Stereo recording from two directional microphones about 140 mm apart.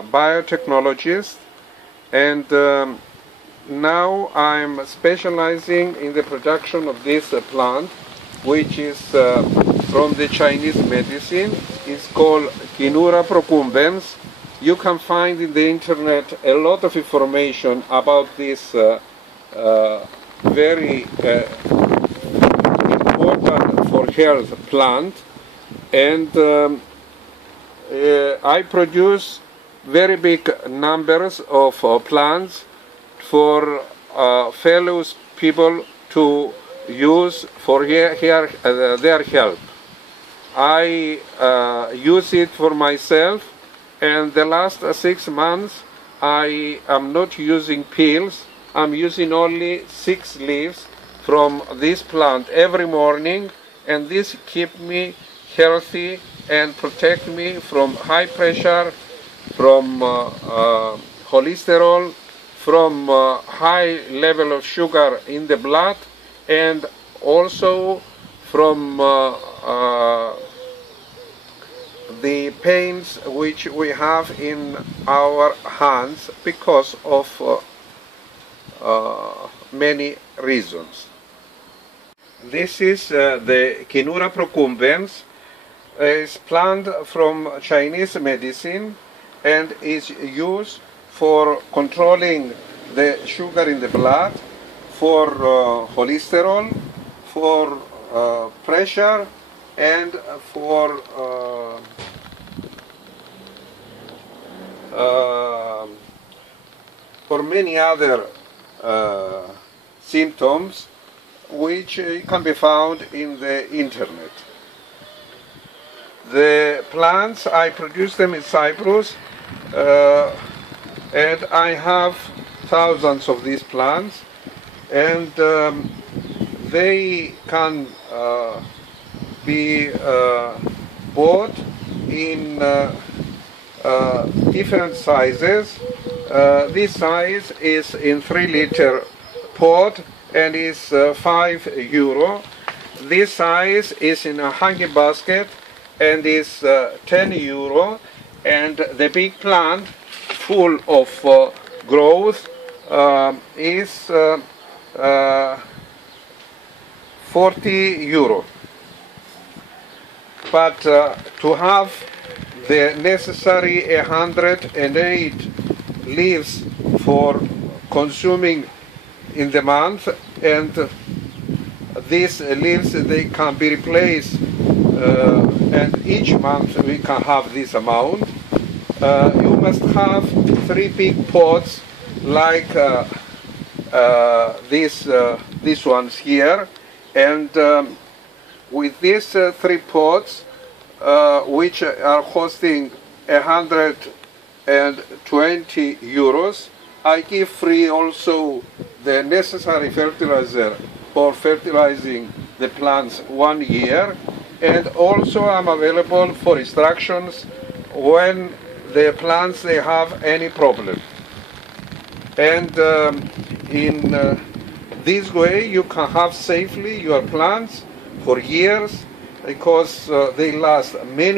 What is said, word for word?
biotechnologist, and um, now I'm specializing in the production of this uh, plant, which is uh, from the Chinese medicine. It's called Cynura procumbens. You can find in the internet a lot of information about this uh, uh, very uh, important for health plant, and um, uh, I produce very big numbers of uh, plants for uh, fellow people to use for here, here, uh, their health. I uh, use it for myself, and the last uh, six months I am not using pills. I'm using only six leaves from this plant every morning, and this keeps me healthy and protect me from high pressure, from uh, uh, cholesterol, from uh, high level of sugar in the blood, and also from uh, uh, the pains which we have in our hands because of uh, uh, many reasons. This is uh, the Cynura procumbens. It's plant from Chinese medicine and is used for controlling the sugar in the blood, for uh, cholesterol, for uh, pressure, and for uh, uh, for many other uh, symptoms which uh, can be found in the internet. The plants, I produce them in Cyprus, uh, and I have thousands of these plants, and um, they can uh, be uh, bought in uh, uh, different sizes. Uh, this size is in three liter pot and is uh, five euro. This size is in a hanging basket and is uh, ten euro, and the big plant full of uh, growth uh, is uh, uh, forty euro. But uh, to have the necessary one hundred eight leaves for consuming in the month, and uh, these leaves, they can be replaced uh, and each month we can have this amount. Uh, you must have three big pots like uh, uh, this, uh, these ones here, and um, with these uh, three pots uh, which are costing one hundred twenty euros, I give free also the necessary fertilizer for fertilizing the plants one year, and also I'm available for instructions when the plants they have any problem. And um, in uh, this way you can have safely your plants for years, because uh, they last many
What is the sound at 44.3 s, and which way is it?
Speech, 15° right (ahead or behind).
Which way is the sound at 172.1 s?
25° left (ahead or behind).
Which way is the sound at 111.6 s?
30° right (ahead or behind).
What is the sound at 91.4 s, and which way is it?
Speech, 25° right (ahead or behind).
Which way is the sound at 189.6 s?
20° right (ahead or behind).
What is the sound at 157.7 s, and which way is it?
Speech, 10° left (ahead or behind).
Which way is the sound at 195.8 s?
10° right (ahead or behind).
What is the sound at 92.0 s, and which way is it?
Speech, 15° right (ahead or behind).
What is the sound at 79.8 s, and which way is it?
Speech, 15° right (ahead or behind).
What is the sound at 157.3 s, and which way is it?
Speech, centre (ahead or behind).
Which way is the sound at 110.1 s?
45° right (ahead or behind).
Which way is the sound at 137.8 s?
10° left (ahead or behind).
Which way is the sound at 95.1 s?
45° right (ahead or behind).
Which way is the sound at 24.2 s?
60° right (ahead or behind).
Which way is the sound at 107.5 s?
50° right (ahead or behind).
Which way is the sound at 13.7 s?
20° right (ahead or behind).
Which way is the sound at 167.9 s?
20° left (ahead or behind).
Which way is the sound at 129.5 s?
15° left (ahead or behind).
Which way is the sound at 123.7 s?
35° left (ahead or behind).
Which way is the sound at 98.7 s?
50° right (ahead or behind).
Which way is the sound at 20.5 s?
70° right (ahead or behind).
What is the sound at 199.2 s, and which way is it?
Speech, 20° right (ahead or behind).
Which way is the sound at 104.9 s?
40° right (ahead or behind).